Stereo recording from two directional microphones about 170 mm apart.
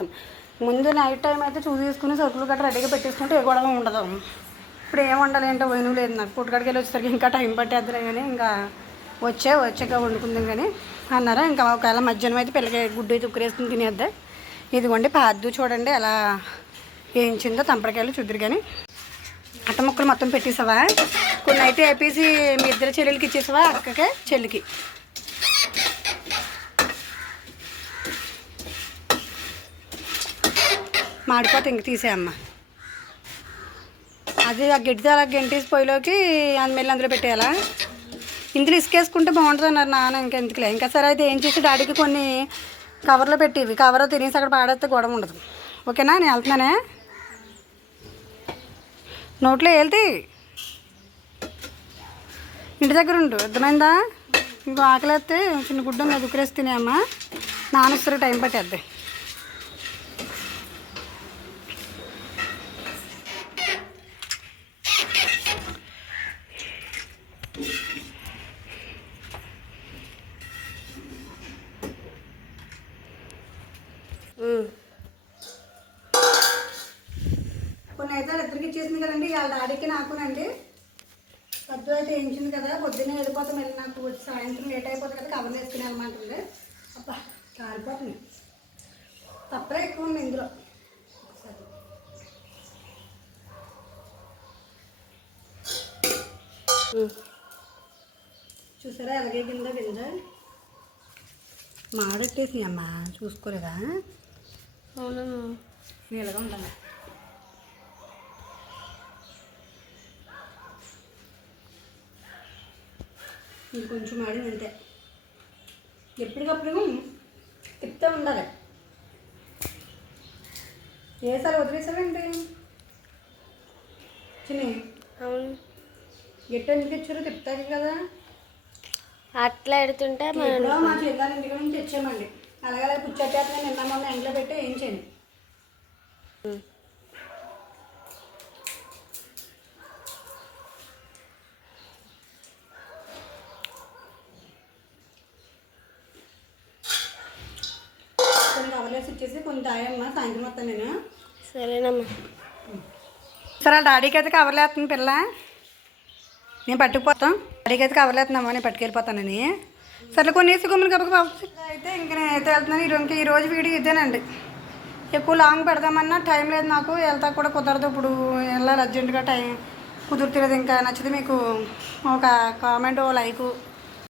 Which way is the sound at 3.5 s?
5° right (ahead or behind).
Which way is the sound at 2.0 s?
15° right (ahead or behind).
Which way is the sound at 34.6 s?
Centre (ahead or behind).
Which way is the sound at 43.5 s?
10° right (ahead or behind).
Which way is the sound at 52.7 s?
10° right (ahead or behind).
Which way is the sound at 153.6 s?
10° right (ahead or behind).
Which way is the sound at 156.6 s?
5° right (ahead or behind).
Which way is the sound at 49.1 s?
10° right (ahead or behind).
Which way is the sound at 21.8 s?
Centre (ahead or behind).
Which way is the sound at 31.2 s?
5° right (ahead or behind).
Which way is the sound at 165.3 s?
Centre (ahead or behind).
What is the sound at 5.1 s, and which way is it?
A woman's voice, 10° right (ahead or behind).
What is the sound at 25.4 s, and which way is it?
Chicken, 65° right (ahead or behind).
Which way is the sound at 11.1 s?
5° right (ahead or behind).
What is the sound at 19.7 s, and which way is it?
A woman's voice, 5° left (ahead or behind).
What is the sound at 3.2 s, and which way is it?
Speech, 15° left (ahead or behind).